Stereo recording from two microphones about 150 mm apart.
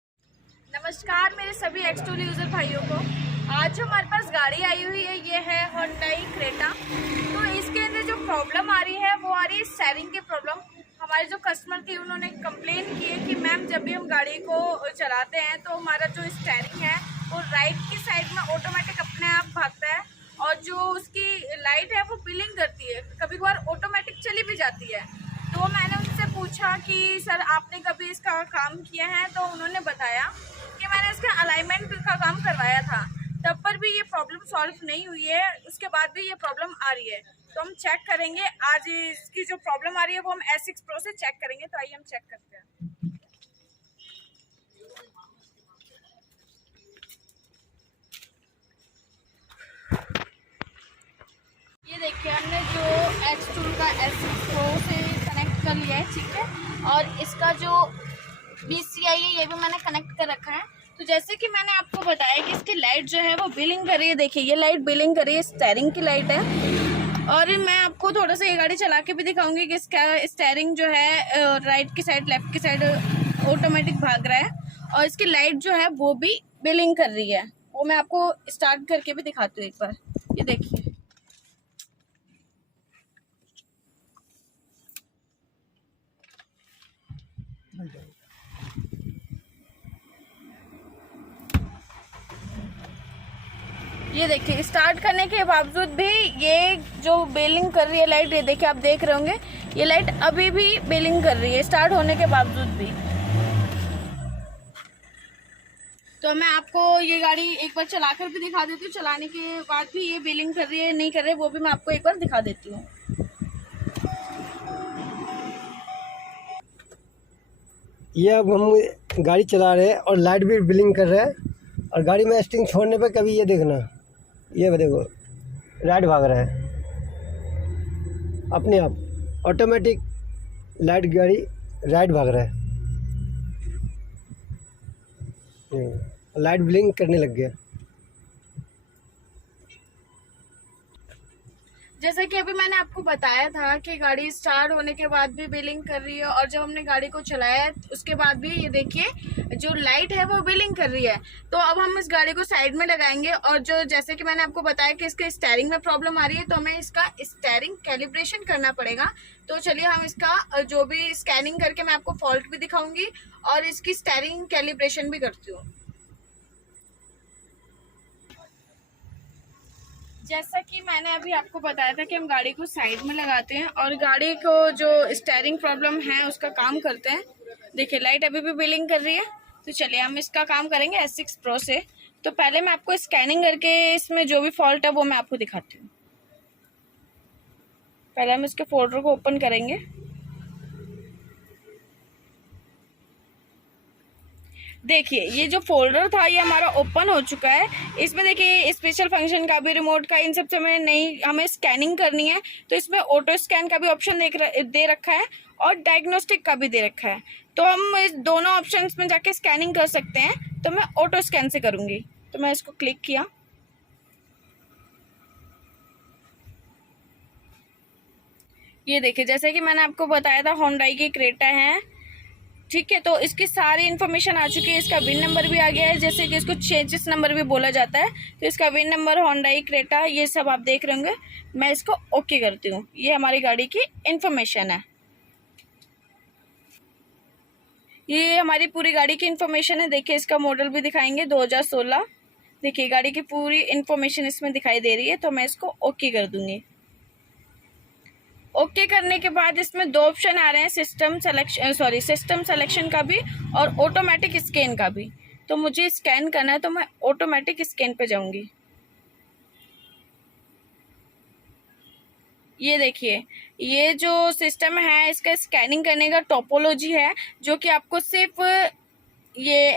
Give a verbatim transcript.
नमस्कार मेरे सभी एक्स टू यूज़र भाइयों को। आज जो हमारे पास गाड़ी आई हुई है ये है Hyundai क्रेटा। तो इसके अंदर जो प्रॉब्लम आ रही है वो आ रही है स्टीयरिंग की प्रॉब्लम। हमारे जो कस्टमर थे उन्होंने कंप्लेन की है कि मैम जब भी हम गाड़ी को चलाते हैं तो हमारा जो स्टीयरिंग है वो राइट की साइड में ऑटोमेटिक अपने आप भागता है और जो उसकी लाइट है वो बिलिंग करती है, कभी कभार ऑटोमेटिक चली भी जाती है। तो मैंने उनसे पूछा कि सर आपने कभी इसका काम किया है, तो उन्होंने बताया कि मैंने इसका अलाइनमेंट का काम करवाया था, तब पर भी ये प्रॉब्लम सॉल्व नहीं हुई है, उसके बाद भी ये प्रॉब्लम आ रही है। तो हम चेक करेंगे आज इसकी जो प्रॉब्लम आ रही है वो हम एस सिक्स प्रो से चेक करेंगे। तो आइए हम चेक करते हैं। ये देखिए हमने जो एच टू का एस सिक्स प्रो से कनेक्ट कर लिया है, ठीक है। और इसका जो बी सी आई है ये भी मैंने कनेक्ट कर रखा है। तो जैसे कि मैंने आपको बताया कि इसकी लाइट जो है वो बिलिंग कर रही है। देखिए ये लाइट बिलिंग कर रही है, स्टीयरिंग की लाइट है। और मैं आपको थोड़ा सा ये गाड़ी चला के भी दिखाऊंगी कि इसका स्टीयरिंग जो है राइट की साइड लेफ्ट की साइड ऑटोमेटिक भाग रहा है और इसकी लाइट जो है वो भी बिलिंग कर रही है। वो मैं आपको स्टार्ट करके भी दिखाती हूँ एक बार। ये देखिए ये देखिए स्टार्ट करने के बावजूद भी ये जो बिलिंग कर रही है लाइट, ये देखिए आप देख रहे होंगे ये लाइट अभी भी बिलिंग कर रही है स्टार्ट होने के बावजूद भी। तो मैं आपको ये गाड़ी एक बार चलाकर भी दिखा देती हूँ, चलाने के बाद भी ये बिलिंग कर रही है नहीं कर रही है वो भी मैं आपको एक बार दिखा देती हूँ। ये अब हम गाड़ी चला रहे हैं और लाइट भी बिलिंग कर रहा है और गाड़ी में स्टिंग छोड़ने पे कभी ये देखना, ये देखो लाइट भाग रहा है अपने आप, ऑटोमेटिक लाइट गाड़ी राइट भाग रहा है, लाइट ब्लिंक करने लग गया। जैसे कि अभी मैंने आपको बताया था कि गाड़ी स्टार्ट होने के बाद भी बिलिंग कर रही है और जब हमने गाड़ी को चलाया उसके बाद भी ये देखिए जो लाइट है वो बिलिंग कर रही है। तो अब हम इस गाड़ी को साइड में लगाएंगे और जो जैसे कि मैंने आपको बताया कि इसके स्टीयरिंग में प्रॉब्लम आ रही है तो हमें इसका स्टीयरिंग कैलिब्रेशन करना पड़ेगा। तो चलिए हम इसका जो भी स्कैनिंग करके मैं आपको फॉल्ट भी दिखाऊंगी और इसकी स्टीयरिंग कैलिब्रेशन भी करती हूँ। जैसा कि मैंने अभी आपको बताया था कि हम गाड़ी को साइड में लगाते हैं और गाड़ी को जो स्टीयरिंग प्रॉब्लम है उसका काम करते हैं। देखिए लाइट अभी भी बिलिंग कर रही है। तो चलिए हम इसका काम करेंगे एस सिक्स प्रो से। तो पहले मैं आपको स्कैनिंग करके इसमें जो भी फॉल्ट है वो मैं आपको दिखाती हूँ। पहले हम इसके फोल्डर को ओपन करेंगे। देखिए ये जो फोल्डर था ये हमारा ओपन हो चुका है। इसमें देखिए स्पेशल फंक्शन का भी, रिमोट का, इन सब से हमें नहीं हमें स्कैनिंग करनी है तो इसमें ऑटो स्कैन का भी ऑप्शन देख दे रखा है और डायग्नोस्टिक का भी दे रखा है। तो हम इस दोनों ऑप्शंस में जाके स्कैनिंग कर सकते हैं। तो मैं ऑटो स्कैन से करूँगी। तो मैं इसको क्लिक किया। ये देखिए जैसे कि मैंने आपको बताया था Hyundai की क्रेटा है, ठीक है। तो इसकी सारी इन्फॉर्मेशन आ चुकी है। इसका विन नंबर भी आ गया है, जैसे कि इसको चेंजेस नंबर भी बोला जाता है। तो इसका विन नंबर Hyundai क्रेटा ये सब आप देख रहे होंगे। मैं इसको ओके करती हूँ। ये हमारी गाड़ी की इन्फॉर्मेशन है। ये हमारी पूरी गाड़ी की इन्फॉर्मेशन है। देखिए इसका मॉडल भी दिखाएंगे दो हज़ार सोलह। देखिए गाड़ी की पूरी इन्फॉर्मेशन इसमें दिखाई दे रही है। तो मैं इसको ओके कर दूंगी। ओके okay करने के बाद इसमें दो ऑप्शन आ रहे हैं, system selection sorry system selection का भी और ऑटोमेटिक स्कैन का भी। तो मुझे स्कैन करना है तो मैं ऑटोमेटिक स्कैन पे जाऊंगी। ये देखिए ये जो सिस्टम है इसका स्कैनिंग करने का टोपोलॉजी है जो कि आपको सिर्फ ये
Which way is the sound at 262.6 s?
30° right (ahead or behind).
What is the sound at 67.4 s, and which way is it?
A woman's voice, 60° right (ahead or behind).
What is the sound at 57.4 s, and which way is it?
A woman's voice, 15° right (ahead or behind).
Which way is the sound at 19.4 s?
10° left (ahead or behind).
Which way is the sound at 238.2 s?
30° right (ahead or behind).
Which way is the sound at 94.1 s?
25° right (ahead or behind).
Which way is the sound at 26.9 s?
25° left (ahead or behind).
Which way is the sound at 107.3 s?
35° right (ahead or behind).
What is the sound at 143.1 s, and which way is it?
A woman's voice, 90° right.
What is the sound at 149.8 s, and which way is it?
A woman's voice, 85° right.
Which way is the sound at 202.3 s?
45° right (ahead or behind).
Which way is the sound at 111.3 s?
35° right (ahead or behind).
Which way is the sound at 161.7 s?
90° right.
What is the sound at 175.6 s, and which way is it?
A woman's voice, 85° right.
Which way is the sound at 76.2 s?
35° right (ahead or behind).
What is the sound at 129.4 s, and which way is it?
A man's voice, 90° left.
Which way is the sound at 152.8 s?
90° right.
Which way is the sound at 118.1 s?
60° left (ahead or behind).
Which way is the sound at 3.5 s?
10° left (ahead or behind).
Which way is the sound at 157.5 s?
90° right.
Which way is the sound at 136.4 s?
90° left.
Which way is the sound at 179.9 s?
80° right.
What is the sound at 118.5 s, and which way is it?
Speech, 40° left (ahead or behind).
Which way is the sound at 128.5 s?
55° left (ahead or behind).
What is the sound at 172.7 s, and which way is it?
A woman's voice, 70° right (ahead or behind).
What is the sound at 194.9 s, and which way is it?
A woman's voice, 55° right (ahead or behind).